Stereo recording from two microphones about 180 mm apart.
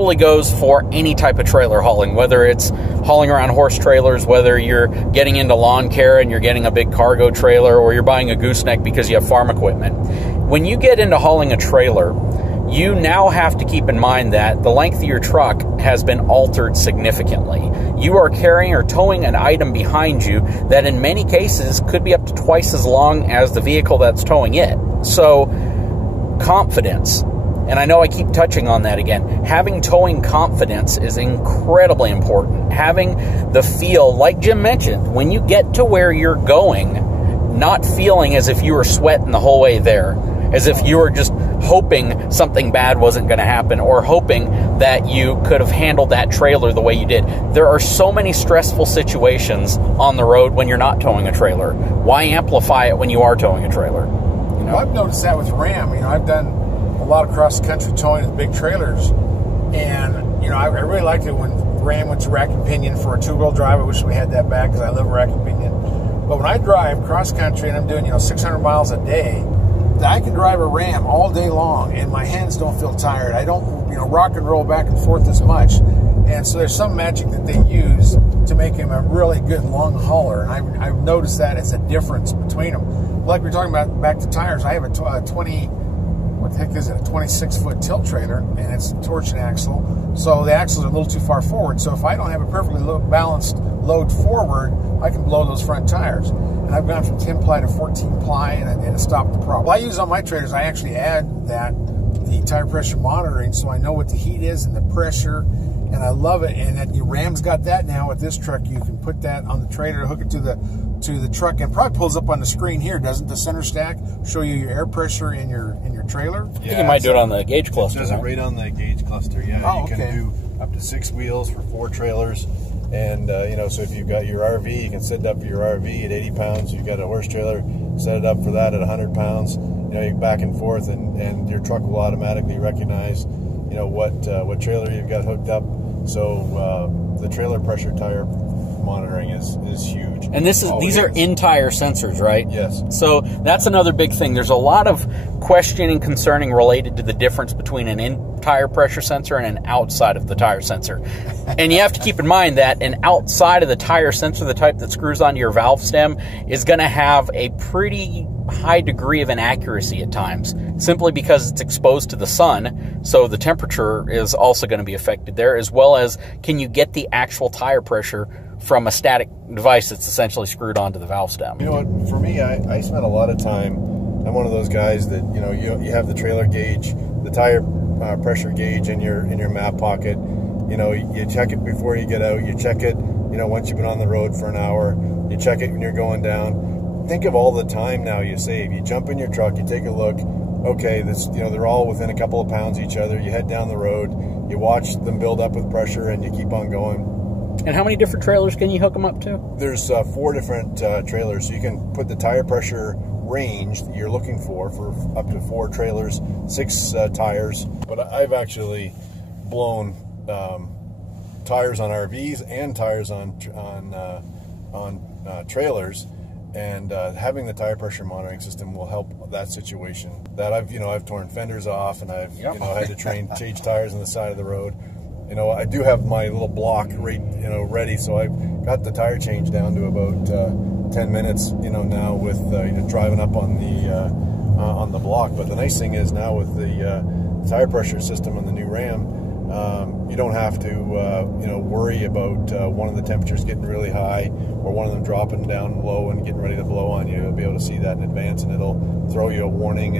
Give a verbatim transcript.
Only goes for any type of trailer hauling, whether it's hauling around horse trailers, whether you're getting into lawn care and you're getting a big cargo trailer, or you're buying a gooseneck because you have farm equipment. When you get into hauling a trailer, you now have to keep in mind that the length of your truck has been altered significantly. You are carrying or towing an item behind you that in many cases could be up to twice as long as the vehicle that's towing it. So, confidence. And I know I keep touching on that again. Having towing confidence is incredibly important. Having the feel, like Jim mentioned, when you get to where you're going, not feeling as if you were sweating the whole way there, as if you were just hoping something bad wasn't going to happen, or hoping that you could have handled that trailer the way you did. There are so many stressful situations on the road when you're not towing a trailer. Why amplify it when you are towing a trailer? You know, I've noticed that with Ram. You know, I've done a lot of cross-country towing with big trailers, and you know, I, I really liked it when Ram went to Rack and Pinion for a two-wheel drive. I wish we had that back because I love Rack and Pinion. But when I drive cross-country and I'm doing, you know, six hundred miles a day, I can drive a Ram all day long, and my hands don't feel tired. I don't, you know, rock and roll back and forth as much. And so there's some magic that they use to make him a really good long hauler, and I've, I've noticed that as a difference between them. Like we were talking about back to tires, I have a, a twenty. What the heck is it? A twenty-six foot tilt trailer, and it's a torsion axle. So the axles are a little too far forward. So if I don't have a perfectly low, balanced load forward, I can blow those front tires. And I've gone from ten ply to fourteen ply, and, and it stopped the problem. Well, I use on my trailers, I actually add that, the tire pressure monitoring, so I know what the heat is and the pressure, and I love it. And that, Ram's got that now with this truck. You can put that on the trailer, hook it to the to the truck, and probably pulls up on the screen here, doesn't the center stack show you your air pressure in your in your trailer? Yeah, I think you might do it on the gauge cluster. It does it right on the gauge cluster, yeah. Oh, you can okay. do up to six wheels for four trailers. And, uh, you know, so if you've got your R V, you can set it up for your R V at eighty pounds. You've got a horse trailer, set it up for that at one hundred pounds. You know, you back and forth, and, and your truck will automatically recognize, you know, what uh, what trailer you've got hooked up. So uh, the trailer pressure tire monitoring is, is huge. And this is oh, these are in-tire sensors, right? Yes. So that's another big thing. There's a lot of questioning concerning related to the difference between an in-tire pressure sensor and an outside of the tire sensor. And you have to keep in mind that an outside of the tire sensor, the type that screws onto your valve stem, is going to have a pretty high degree of inaccuracy at times, simply because it's exposed to the sun, so the temperature is also going to be affected there, as well as can you get the actual tire pressure from a static device that's essentially screwed onto the valve stem. You know what, for me, I, I spent a lot of time, I'm one of those guys that, you know, you, you have the trailer gauge, the tire uh, pressure gauge in your in your map pocket. You know, you check it before you get out, you check it, you know, once you've been on the road for an hour, you check it when you're going down. Think of all the time now you save. You jump in your truck, you take a look, okay, this, you know, they're all within a couple of pounds of each other, you head down the road, you watch them build up with pressure, and you keep on going. And how many different trailers can you hook them up to? There's uh, four different uh, trailers. So you can put the tire pressure range that you're looking for for up to four trailers, six uh, tires. But I've actually blown um, tires on R Vs and tires on on uh, on uh, trailers, and uh, having the tire pressure monitoring system will help that situation. That I've you know I've torn fenders off, and I've yep. you know had to train change tires on the side of the road. You know, I do have my little block right, you know, ready, so I've got the tire change down to about uh, ten minutes. You know, now with uh, you know, driving up on the uh, uh, on the block. But the nice thing is now with the uh, tire pressure system on the new Ram, um, you don't have to uh, you know worry about uh, one of the temperatures getting really high or one of them dropping down low and getting ready to blow on you. You'll be able to see that in advance, and it'll throw you a warning.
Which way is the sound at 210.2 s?
30° left (ahead or behind).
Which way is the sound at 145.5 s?
10° right (ahead or behind).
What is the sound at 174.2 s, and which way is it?
Speech, 20° left (ahead or behind).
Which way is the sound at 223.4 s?
20° left (ahead or behind).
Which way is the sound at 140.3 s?
45° left (ahead or behind).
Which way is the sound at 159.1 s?
10° right (ahead or behind).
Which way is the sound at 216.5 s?
25° left (ahead or behind).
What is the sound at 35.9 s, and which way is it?
Speech, 5° right (ahead or behind).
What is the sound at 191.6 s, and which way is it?
Speech, 15° left (ahead or behind).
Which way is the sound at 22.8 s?
10° right (ahead or behind).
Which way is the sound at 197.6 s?
60° left (ahead or behind).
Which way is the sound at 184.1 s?
15° left (ahead or behind).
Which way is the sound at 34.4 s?
10° left (ahead or behind).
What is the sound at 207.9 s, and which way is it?
Speech, 30° left (ahead or behind).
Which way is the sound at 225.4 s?
15° left (ahead or behind).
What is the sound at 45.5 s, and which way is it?
Speech, centre (ahead or behind).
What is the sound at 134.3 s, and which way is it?
Speech, 35° left (ahead or behind).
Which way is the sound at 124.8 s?
40° left (ahead or behind).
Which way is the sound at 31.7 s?
10° right (ahead or behind).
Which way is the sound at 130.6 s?
35° left (ahead or behind).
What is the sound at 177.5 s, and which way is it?
Speech, 15° left (ahead or behind).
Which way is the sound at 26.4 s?
10° right (ahead or behind).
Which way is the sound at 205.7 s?
15° left (ahead or behind).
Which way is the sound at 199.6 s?
15° left (ahead or behind).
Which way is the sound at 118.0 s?
60° left (ahead or behind).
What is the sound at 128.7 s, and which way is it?
Speech, 35° left (ahead or behind).